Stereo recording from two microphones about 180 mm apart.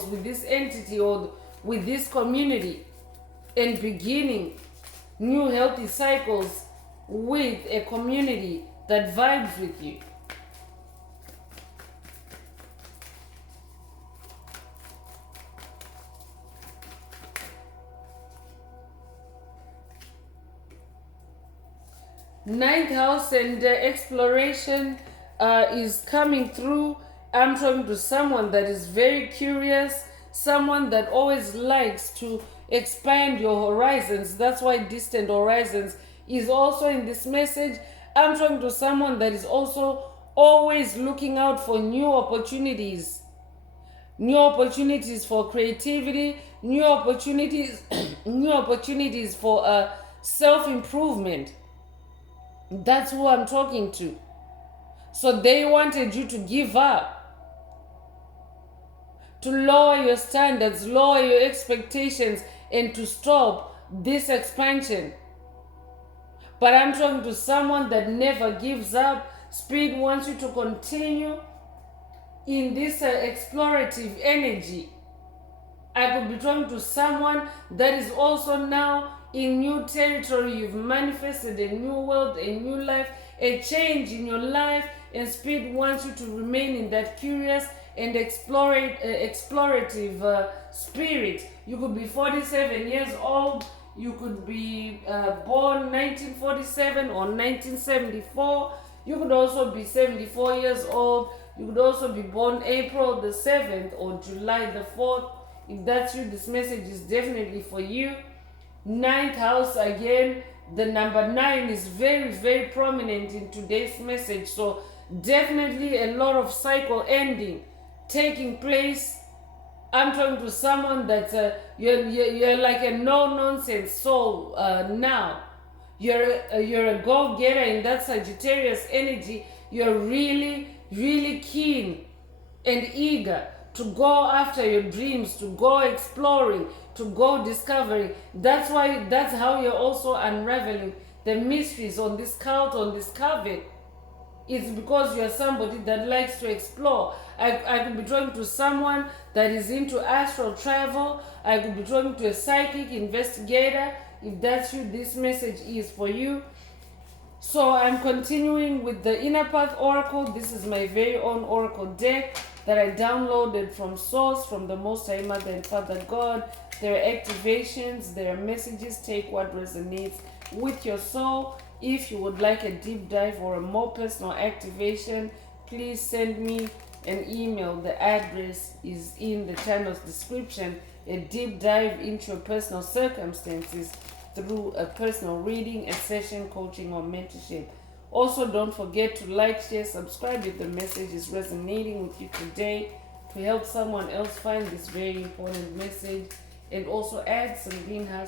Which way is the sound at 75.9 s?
30° right (ahead or behind).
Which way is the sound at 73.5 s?
25° right (ahead or behind).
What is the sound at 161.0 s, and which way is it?
Speech, 30° right (ahead or behind).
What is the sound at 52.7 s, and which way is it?
Speech, 35° right (ahead or behind).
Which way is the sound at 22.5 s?
25° right (ahead or behind).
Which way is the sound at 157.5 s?
30° right (ahead or behind).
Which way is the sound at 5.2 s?
30° right (ahead or behind).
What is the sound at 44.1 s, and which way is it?
Speech, 35° right (ahead or behind).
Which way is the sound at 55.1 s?
35° right (ahead or behind).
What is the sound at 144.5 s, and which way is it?
A woman's voice, 25° right (ahead or behind).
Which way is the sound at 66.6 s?
35° right (ahead or behind).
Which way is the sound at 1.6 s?
25° right (ahead or behind).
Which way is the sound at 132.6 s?
25° right (ahead or behind).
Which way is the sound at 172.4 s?
30° right (ahead or behind).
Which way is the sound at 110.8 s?
30° right (ahead or behind).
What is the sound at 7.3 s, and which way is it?
Speech, 30° right (ahead or behind).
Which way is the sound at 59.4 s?
35° right (ahead or behind).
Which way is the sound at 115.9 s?
25° right (ahead or behind).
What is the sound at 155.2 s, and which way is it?
Speech, 25° right (ahead or behind).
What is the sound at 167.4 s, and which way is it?
Speech, 30° right (ahead or behind).